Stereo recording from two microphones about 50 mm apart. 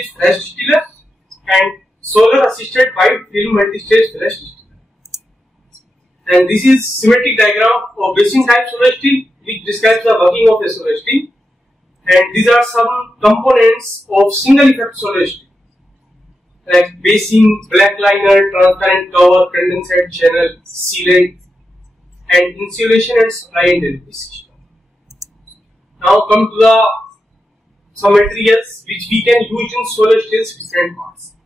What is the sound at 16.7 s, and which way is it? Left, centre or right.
Speech, centre.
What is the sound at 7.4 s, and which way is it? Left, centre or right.
A man's voice, centre.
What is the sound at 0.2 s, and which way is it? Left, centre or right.
Speech, centre.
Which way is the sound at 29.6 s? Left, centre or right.
Centre.